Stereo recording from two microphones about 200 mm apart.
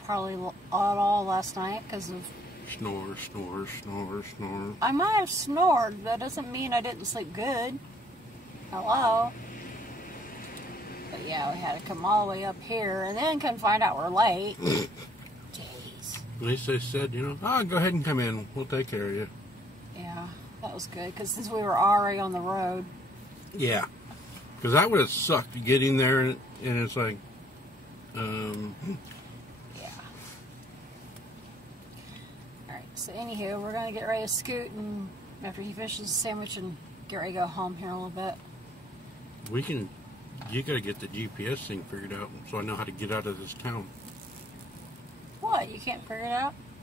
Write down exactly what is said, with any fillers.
Probably at all last night because of... Snore, snore, snore, snore. I might have snored. That doesn't mean I didn't sleep good. Hello? But yeah, we had to come all the way up here and then couldn't find out we're late. Jeez. At least they said, you know, oh, go ahead and come in. We'll take care of you. Yeah, that was good because since we were already on the road. Yeah. Because that would have sucked to get in there and, and it's like, um... So anywho, we're going to get ready to scoot and after he finishes the sandwich and get ready to go home here in a little bit. We can, you got to get the G P S thing figured out so I know how to get out of this town. What? You can't figure it out?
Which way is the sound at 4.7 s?
15° right (ahead or behind).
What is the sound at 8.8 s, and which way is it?
Speech, 15° right (ahead or behind).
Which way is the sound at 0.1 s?
15° right (ahead or behind).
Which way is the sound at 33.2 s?
15° right (ahead or behind).